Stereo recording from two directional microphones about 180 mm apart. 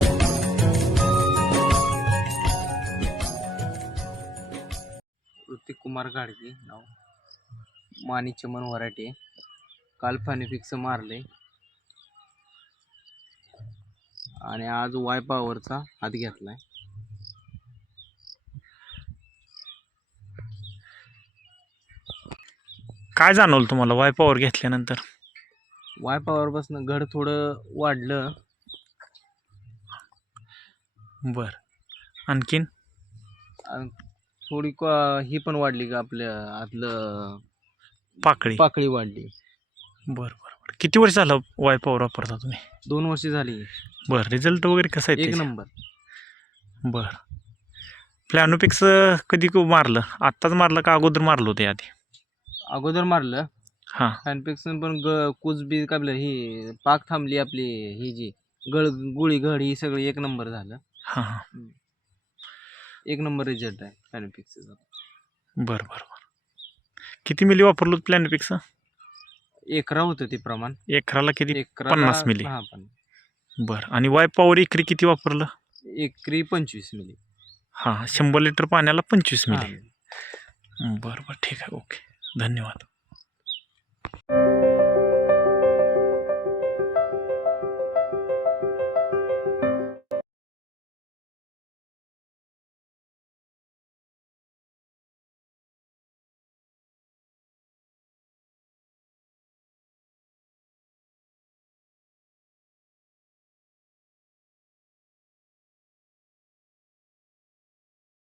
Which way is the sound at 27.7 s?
10° right (ahead or behind).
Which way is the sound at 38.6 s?
40° right (ahead or behind).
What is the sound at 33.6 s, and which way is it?
Speech, 10° right (ahead or behind).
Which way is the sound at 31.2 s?
5° right (ahead or behind).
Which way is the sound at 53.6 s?
5° left (ahead or behind).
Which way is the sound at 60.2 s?
15° left (ahead or behind).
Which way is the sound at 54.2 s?
15° left (ahead or behind).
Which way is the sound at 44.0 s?
5° left (ahead or behind).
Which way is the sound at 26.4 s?
5° right (ahead or behind).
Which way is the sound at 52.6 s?
20° left (ahead or behind).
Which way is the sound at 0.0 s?
Centre (ahead or behind).